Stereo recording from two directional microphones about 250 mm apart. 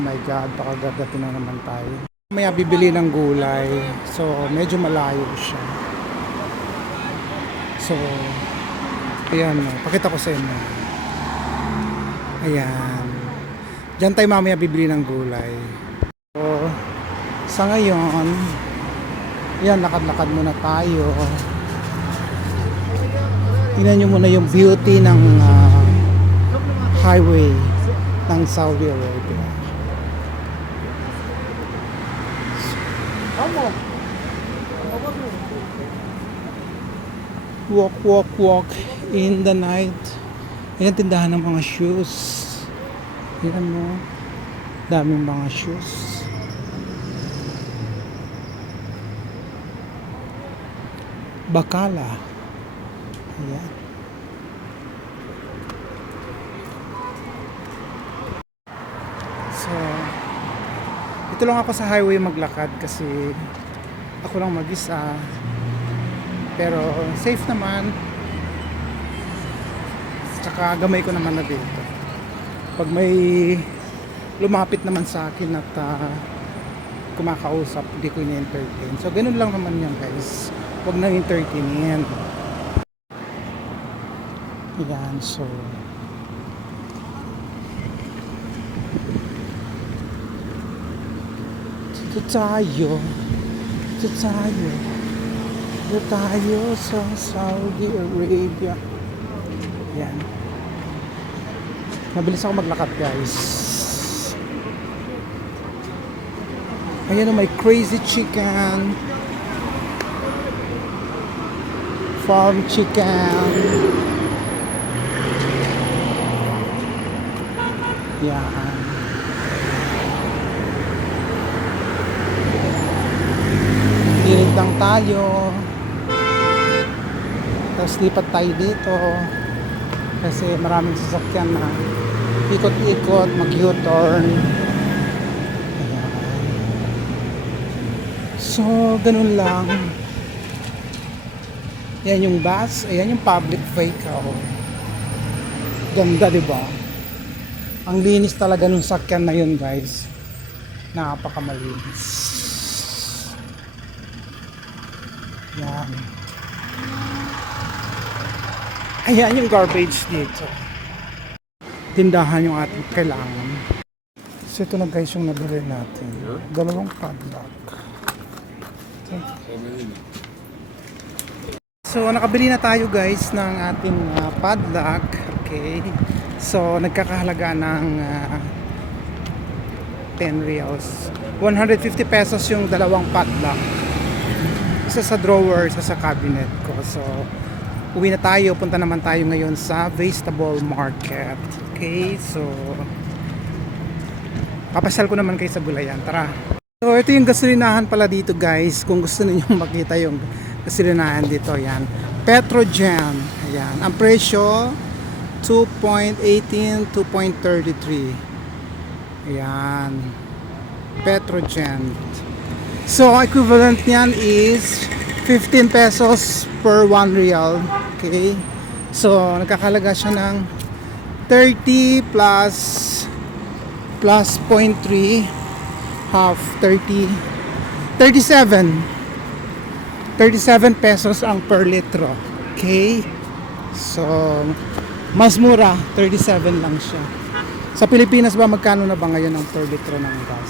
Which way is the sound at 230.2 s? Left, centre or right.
Centre.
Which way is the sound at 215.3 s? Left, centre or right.
Centre.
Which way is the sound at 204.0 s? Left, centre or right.
Centre.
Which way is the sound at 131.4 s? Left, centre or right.
Centre.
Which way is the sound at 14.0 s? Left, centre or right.
Centre.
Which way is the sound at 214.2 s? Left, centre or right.
Right.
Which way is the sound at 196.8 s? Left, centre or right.
Centre.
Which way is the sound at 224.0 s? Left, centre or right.
Centre.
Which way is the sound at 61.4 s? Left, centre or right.
Centre.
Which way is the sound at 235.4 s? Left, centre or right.
Right.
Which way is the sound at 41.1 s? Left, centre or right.
Right.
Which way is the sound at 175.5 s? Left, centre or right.
Centre.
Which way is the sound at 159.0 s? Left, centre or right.
Centre.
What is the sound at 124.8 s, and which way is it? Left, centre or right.
Speech, centre.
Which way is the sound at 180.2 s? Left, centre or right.
Centre.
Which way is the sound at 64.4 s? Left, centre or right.
Centre.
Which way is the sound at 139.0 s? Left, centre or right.
Centre.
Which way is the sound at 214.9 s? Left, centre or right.
Right.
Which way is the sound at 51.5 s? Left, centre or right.
Right.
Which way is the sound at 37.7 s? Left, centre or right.
Centre.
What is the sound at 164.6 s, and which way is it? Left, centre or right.
Speech, centre.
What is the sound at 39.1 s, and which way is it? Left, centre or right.
Speech, right.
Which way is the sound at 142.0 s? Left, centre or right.
Centre.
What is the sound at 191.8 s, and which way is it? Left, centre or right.
Speech, centre.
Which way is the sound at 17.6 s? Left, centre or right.
Centre.